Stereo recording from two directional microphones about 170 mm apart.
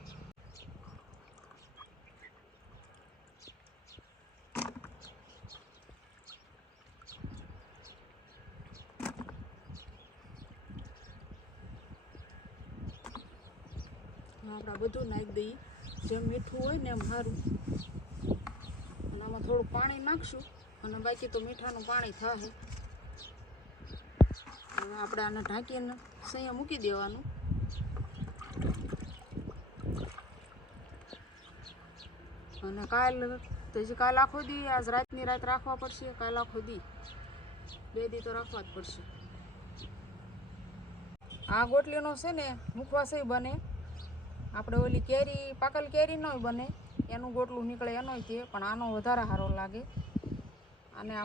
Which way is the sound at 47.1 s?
10° left (ahead or behind).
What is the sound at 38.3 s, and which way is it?
Speech, 35° left (ahead or behind).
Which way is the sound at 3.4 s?
20° left (ahead or behind).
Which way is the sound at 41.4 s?
10° left (ahead or behind).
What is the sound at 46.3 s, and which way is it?
Speech, 20° left (ahead or behind).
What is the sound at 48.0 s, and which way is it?
Speech, 25° left (ahead or behind).